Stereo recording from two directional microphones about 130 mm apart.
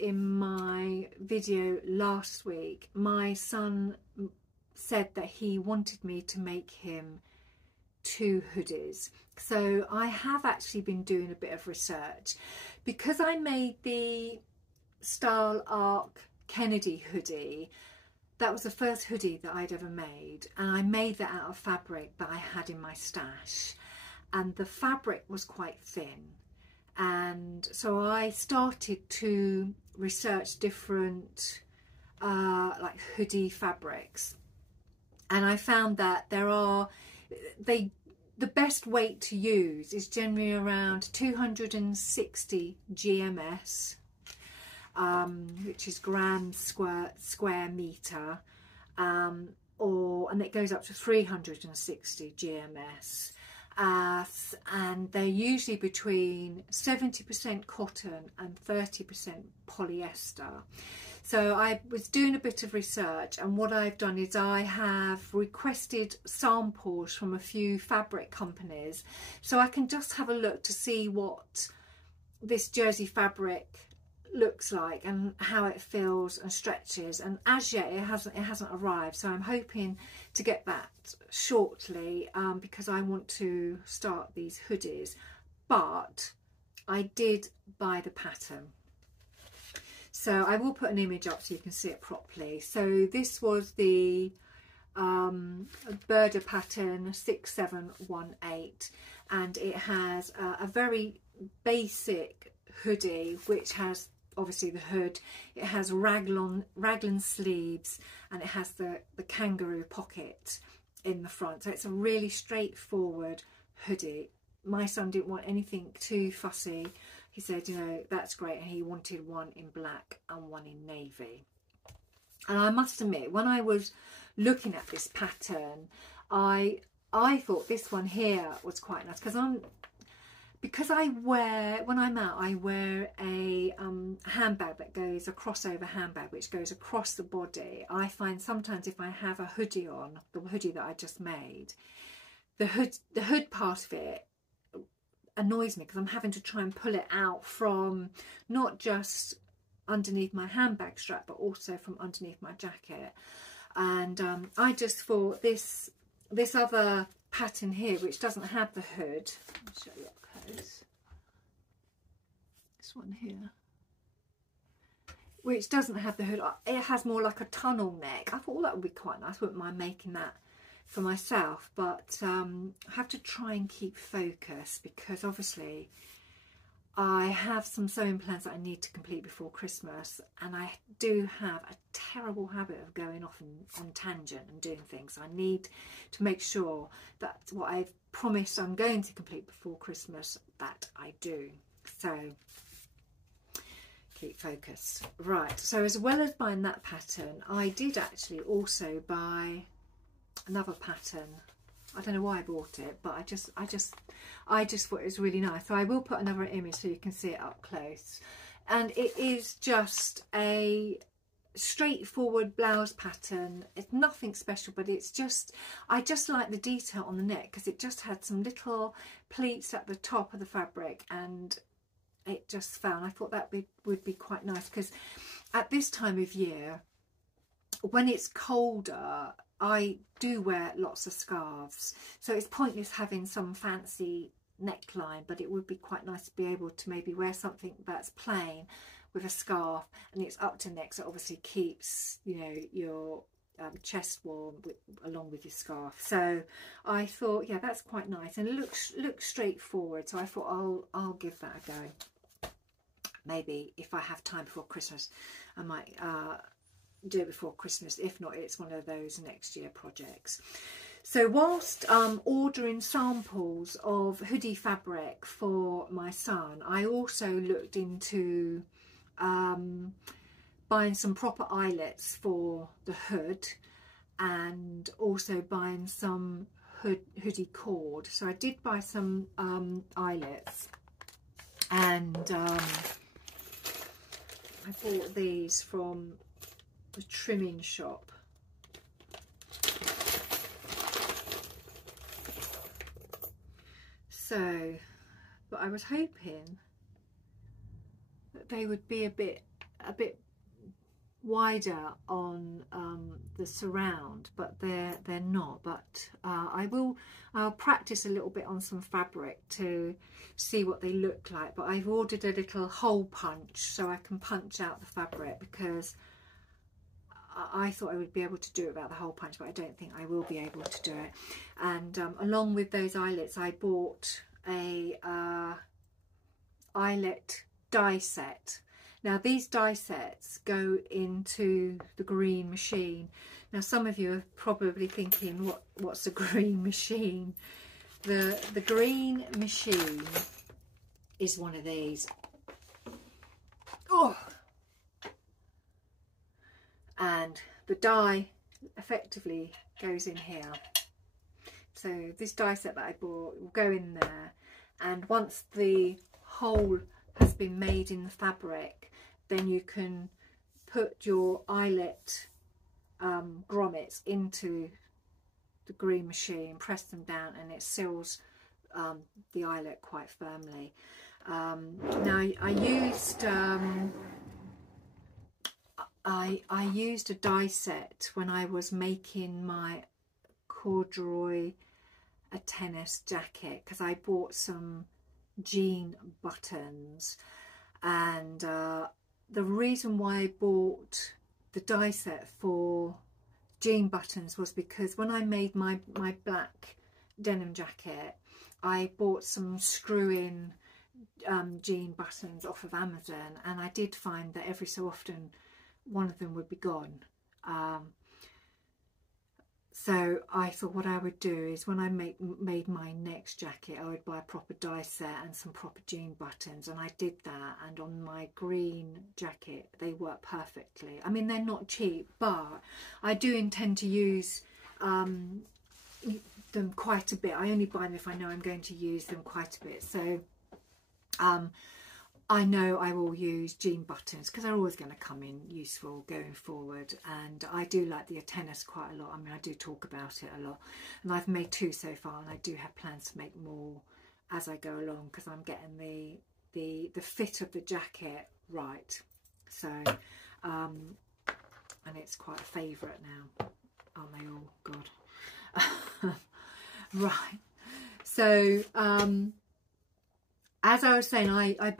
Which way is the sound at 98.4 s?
25° right (ahead or behind).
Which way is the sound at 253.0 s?
25° right (ahead or behind).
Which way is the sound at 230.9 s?
25° right (ahead or behind).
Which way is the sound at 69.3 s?
25° right (ahead or behind).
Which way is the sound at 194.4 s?
30° right (ahead or behind).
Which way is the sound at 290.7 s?
45° right (ahead or behind).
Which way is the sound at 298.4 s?
20° right (ahead or behind).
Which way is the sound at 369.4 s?
25° right (ahead or behind).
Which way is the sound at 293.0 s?
25° right (ahead or behind).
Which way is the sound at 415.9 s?
25° right (ahead or behind).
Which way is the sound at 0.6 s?
25° right (ahead or behind).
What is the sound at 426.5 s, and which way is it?
Speech, 25° right (ahead or behind).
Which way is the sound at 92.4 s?
20° right (ahead or behind).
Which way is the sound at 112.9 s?
15° right (ahead or behind).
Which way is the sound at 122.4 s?
25° right (ahead or behind).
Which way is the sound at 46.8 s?
20° right (ahead or behind).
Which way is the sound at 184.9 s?
25° right (ahead or behind).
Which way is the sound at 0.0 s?
25° right (ahead or behind).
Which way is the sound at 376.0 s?
25° right (ahead or behind).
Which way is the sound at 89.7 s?
25° right (ahead or behind).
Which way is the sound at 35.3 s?
20° right (ahead or behind).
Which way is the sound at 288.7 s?
40° right (ahead or behind).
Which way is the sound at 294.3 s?
20° right (ahead or behind).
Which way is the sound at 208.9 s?
20° right (ahead or behind).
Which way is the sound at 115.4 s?
20° right (ahead or behind).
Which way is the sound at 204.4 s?
15° right (ahead or behind).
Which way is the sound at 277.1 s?
25° right (ahead or behind).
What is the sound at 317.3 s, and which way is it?
Speech, 20° right (ahead or behind).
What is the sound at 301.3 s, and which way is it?
Speech, 20° right (ahead or behind).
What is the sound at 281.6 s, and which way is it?
Speech, 30° right (ahead or behind).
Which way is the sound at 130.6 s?
20° right (ahead or behind).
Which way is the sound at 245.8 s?
20° right (ahead or behind).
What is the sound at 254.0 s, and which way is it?
Speech, 25° right (ahead or behind).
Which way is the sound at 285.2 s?
25° right (ahead or behind).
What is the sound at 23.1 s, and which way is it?
Speech, 25° right (ahead or behind).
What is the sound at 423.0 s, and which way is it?
Speech, 10° right (ahead or behind).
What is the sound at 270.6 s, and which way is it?
Speech, 25° right (ahead or behind).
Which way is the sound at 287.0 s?
25° right (ahead or behind).